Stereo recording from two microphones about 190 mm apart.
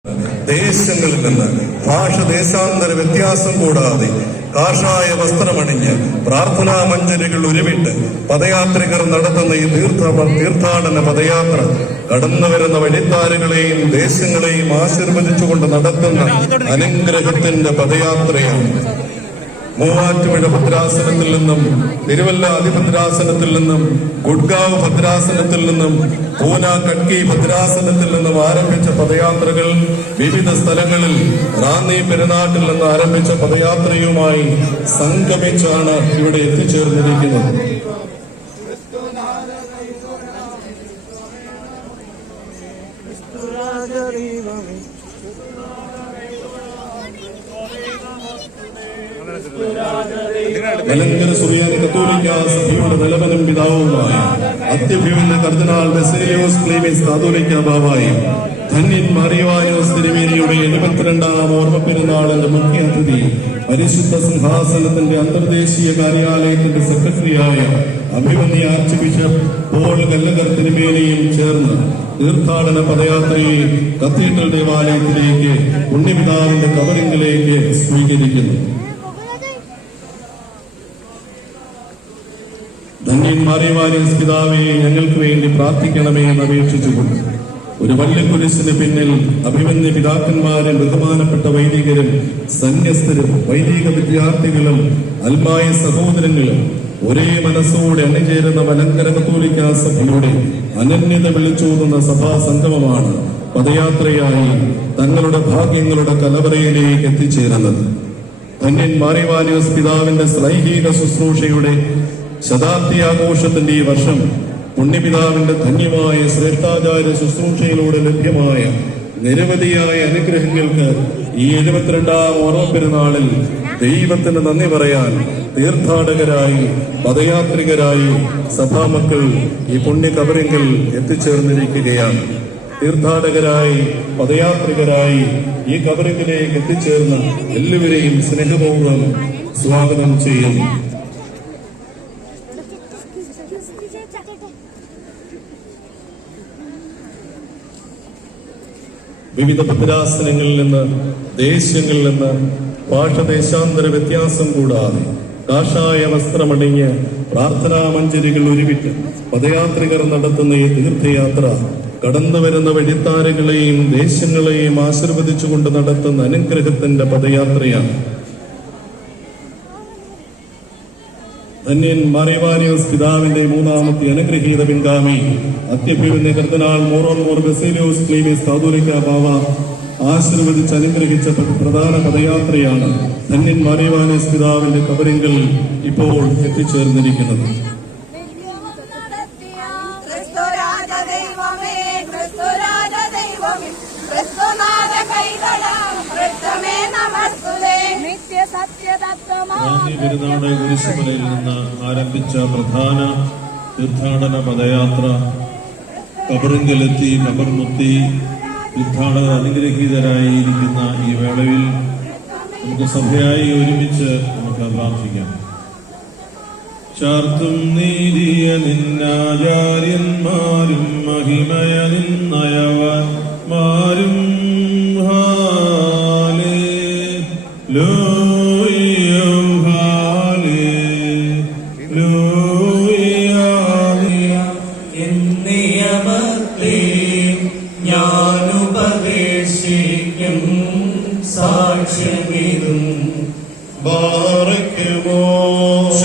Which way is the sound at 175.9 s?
35° right (ahead or behind).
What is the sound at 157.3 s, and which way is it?
A man's voice, 45° right (ahead or behind).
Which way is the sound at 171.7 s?
35° right (ahead or behind).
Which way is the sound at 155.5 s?
30° right (ahead or behind).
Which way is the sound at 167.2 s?
25° right (ahead or behind).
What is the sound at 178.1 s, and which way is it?
A man's voice, 40° right (ahead or behind).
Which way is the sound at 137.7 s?
60° right (ahead or behind).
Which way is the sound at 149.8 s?
35° right (ahead or behind).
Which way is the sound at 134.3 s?
35° right (ahead or behind).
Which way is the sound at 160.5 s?
35° right (ahead or behind).